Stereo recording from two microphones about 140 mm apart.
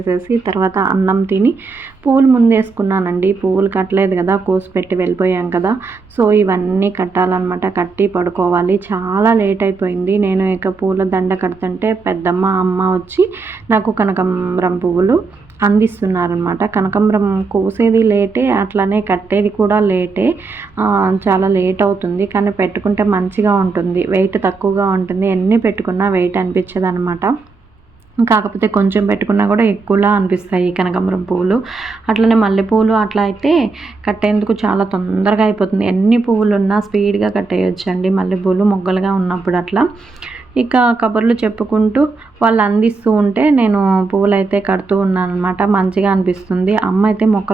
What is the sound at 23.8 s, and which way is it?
A woman's voice, 15° right (ahead or behind).